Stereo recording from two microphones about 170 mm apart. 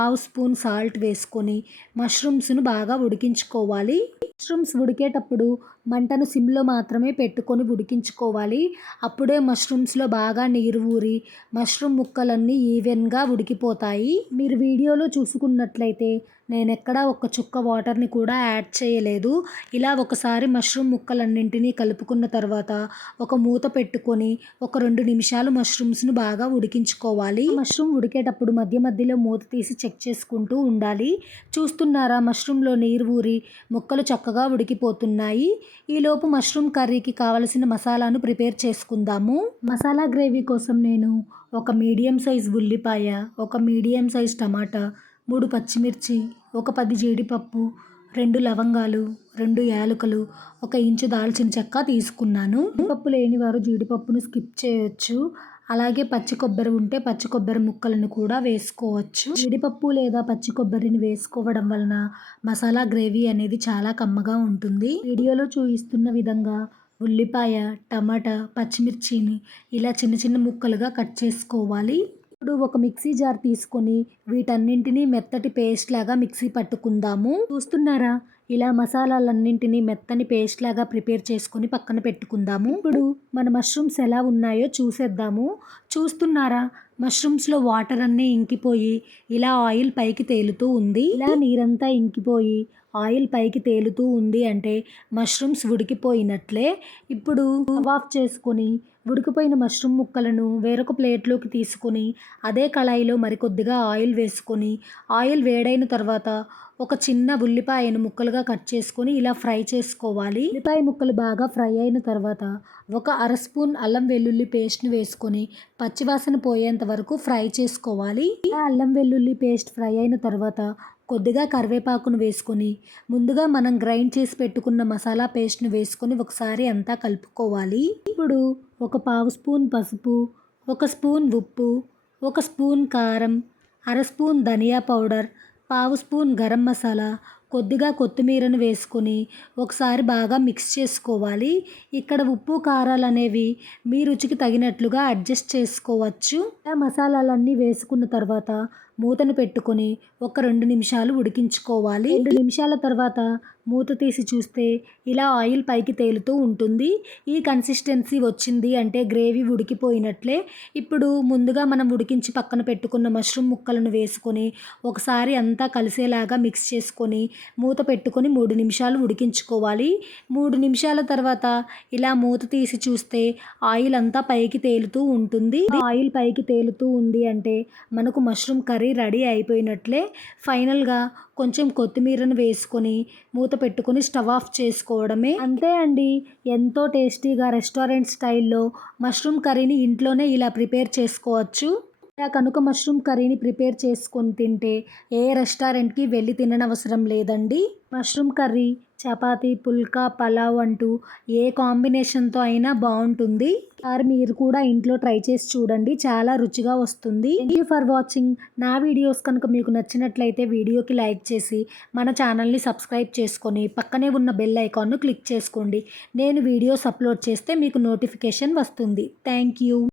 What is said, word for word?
పావు spoon salt వేసుకొని మష్రూమ్స్ను బాగా ఉడికించుకోవాలి. మష్రూమ్స్ ఉడికేటప్పుడు మంటను సిమ్లో మాత్రమే పెట్టుకొని ఉడికించుకోవాలి. అప్పుడే మష్రూమ్స్లో బాగా నీరు ఊరి మష్రూమ్ ముక్కలన్నీ ఈవెన్గా ఉడికిపోతాయి. మీరు వీడియోలో చూసుకున్నట్లయితే నేను ఎక్కడా ఒక చుక్క వాటర్ని కూడా యాడ్ చేయలేదు. ఇలా ఒకసారి మష్రూమ్ ముక్కలన్నింటినీ కలుపుకున్న తర్వాత ఒక మూత పెట్టుకొని ఒక రెండు నిమిషాలు మష్రూమ్స్ను బాగా ఉడికించుకోవాలి. మష్రూమ్ ఉడికేటప్పుడు మధ్య మధ్యలో మూత తీసి చెక్ చేసుకుంటూ ఉండాలి. చూస్తున్నారా, మష్రూమ్లో నీరు ఊరి ముక్కలు చక్కగా ఉడికిపోతున్నాయి. ఈలోపు మష్రూమ్ కర్రీకి కావలసిన మసాలాను ప్రిపేర్ చేసుకుందాము. మసాలా గ్రేవీ కోసం నేను ఒక మీడియం సైజ్ ఉల్లిపాయ, ఒక మీడియం సైజ్ టమాటా, మూడు పచ్చిమిర్చి, ఒక పది జీడిపప్పు, రెండు లవంగాలు, రెండు యాలకులు, ఒక ఇంచు దాల్చిన చెక్క తీసుకున్నాను. జీడిపప్పు లేని వారు జీడిపప్పును స్కిప్ చేయొచ్చు. అలాగే పచ్చి కొబ్బరి ఉంటే పచ్చి కొబ్బరి ముక్కలను కూడా వేసుకోవచ్చు. జీడిపప్పు లేదా పచ్చి కొబ్బరిని వేసుకోవడం వలన మసాలా గ్రేవీ అనేది చాలా కమ్మగా ఉంటుంది. వీడియోలో చూపిస్తున్న విధంగా ఉల్లిపాయ, టమాటా, పచ్చిమిర్చిని ఇలా చిన్న చిన్న ముక్కలుగా కట్ చేసుకోవాలి. ఇప్పుడు ఒక మిక్సీ జార్ తీసుకొని వీటన్నింటినీ మెత్తటి పేస్ట్ లాగా మిక్సీ పట్టుకుందాము. చూస్తున్నారా, ఇలా మసాలాలన్నింటినీ మెత్తని పేస్ట్ లాగా ప్రిపేర్ చేసుకొని పక్కన పెట్టుకుందాము. ఇప్పుడు మన మష్రూమ్స్ ఎలా ఉన్నాయో చూసేద్దాము. చూస్తున్నారా, మష్రూమ్స్లో వాటర్ అన్నీ ఇంకిపోయి ఇలా ఆయిల్ పైకి తేలుతూ ఉంది. ఇలా నీరంతా ఇంకిపోయి ఆయిల్ పైకి తేలుతూ ఉంది అంటే మష్రూమ్స్ ఉడికిపోయినట్లే. ఇప్పుడు స్టవ్ ఆఫ్ చేసుకొని ఉడికిపోయిన మష్రూమ్ ముక్కలను వేరొక ప్లేట్లోకి తీసుకొని అదే కళాయిలో మరికొద్దిగా ఆయిల్ వేసుకొని ఆయిల్ వేడైన తర్వాత ఒక చిన్న ఉల్లిపాయను ముక్కలుగా కట్ చేసుకొని ఇలా ఫ్రై చేసుకోవాలి. ఉల్లిపాయ ముక్కలు బాగా ఫ్రై అయిన తర్వాత ఒక అర స్పూన్ అల్లం వెల్లుల్లి పేస్ట్ని వేసుకొని పచ్చివాసన పోయేంత వరకు ఫ్రై చేసుకోవాలి. అల్లం వెల్లుల్లి పేస్ట్ ఫ్రై అయిన తర్వాత కొద్దిగా కరివేపాకును వేసుకొని ముందుగా మనం గ్రైండ్ చేసి పెట్టుకున్న మసాలా పేస్ట్ను వేసుకొని ఒకసారి అంతా కలుపుకోవాలి. ఇప్పుడు ఒక పావు స్పూన్ పసుపు, ఒక స్పూన్ ఉప్పు, ఒక స్పూన్ కారం, అర స్పూన్ ధనియా పౌడర్, పావు స్పూన్ గరం మసాలా, కొద్దిగా కొత్తిమీరను వేసుకొని ఒకసారి బాగా మిక్స్ చేసుకోవాలి. ఇక్కడ ఉప్పు కారాలు అనేవి మీ రుచికి తగినట్లుగా అడ్జస్ట్ చేసుకోవచ్చు. మసాలాలన్నీ వేసుకున్న తర్వాత మూతను పెట్టుకొని ఒక రెండు నిమిషాలు ఉడికించుకోవాలి. రెండు నిమిషాల తర్వాత మూత తీసి చూస్తే ఇలా ఆయిల్ పైకి తేలుతూ ఉంటుంది. ఈ కన్సిస్టెన్సీ వచ్చింది అంటే గ్రేవీ ఉడికిపోయినట్లే. ఇప్పుడు ముందుగా మనం ఉడికించి పక్కన పెట్టుకున్న మష్రూమ్ ముక్కలను వేసుకొని ఒకసారి అంతా కలిసేలాగా మిక్స్ చేసుకొని మూత పెట్టుకొని మూడు నిమిషాలు ఉడికించుకోవాలి. మూడు నిమిషాల తర్వాత ఇలా మూత తీసి చూస్తే ఆయిల్ అంతా పైకి తేలుతూ ఉంటుంది. ఆయిల్ పైకి తేలుతూ ఉంది అంటే మనకు మష్రూమ్ కర్రీ రెడీ అయిపోయినట్లే. ఫైనల్గా కొంచెం కొత్తిమీరను వేసుకొని మూత పెట్టుకొని స్టవ్ ఆఫ్ చేసుకోవడమే. అంతే అండి, ఎంతో టేస్టీగా రెస్టారెంట్ స్టైల్లో మష్రూమ్ కర్రీని ఇంట్లోనే ఇలా ప్రిపేర్ చేసుకోవచ్చు. ఇలా కనుక మష్రూమ్ కర్రీని ప్రిపేర్ చేసుకొని తింటే ఏ రెస్టారెంట్కి వెళ్ళి తిననవసరం లేదండి. మష్రూమ్ కర్రీ చపాతీ, పుల్కా, పలావ్ అంటూ ఏ కాంబినేషన్తో అయినా బాగుంటుంది. సార్ మీరు కూడా ఇంట్లో ట్రై చేసి చూడండి, చాలా రుచిగా వస్తుంది. Thank you for watching. నా వీడియోస్ కనుక మీకు నచ్చినట్లయితే వీడియోకి లైక్ చేసి మన ఛానల్ని సబ్స్క్రైబ్ చేసుకొని పక్కనే ఉన్న బెల్ ఐకాన్ను క్లిక్ చేసుకోండి. నేను వీడియోస్ అప్లోడ్ చేస్తే మీకు నోటిఫికేషన్ వస్తుంది. Thank you.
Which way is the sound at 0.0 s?
10° left (ahead or behind).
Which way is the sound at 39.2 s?
Centre (ahead or behind).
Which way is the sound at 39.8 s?
15° left (ahead or behind).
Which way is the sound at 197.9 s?
10° left (ahead or behind).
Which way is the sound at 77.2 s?
Centre (ahead or behind).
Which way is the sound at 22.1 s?
10° left (ahead or behind).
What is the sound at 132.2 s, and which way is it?
A woman's voice, 10° left (ahead or behind).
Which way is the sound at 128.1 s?
10° left (ahead or behind).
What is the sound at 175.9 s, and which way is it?
Speech, 10° left (ahead or behind).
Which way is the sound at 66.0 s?
10° left (ahead or behind).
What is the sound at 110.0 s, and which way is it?
Speech, 10° left (ahead or behind).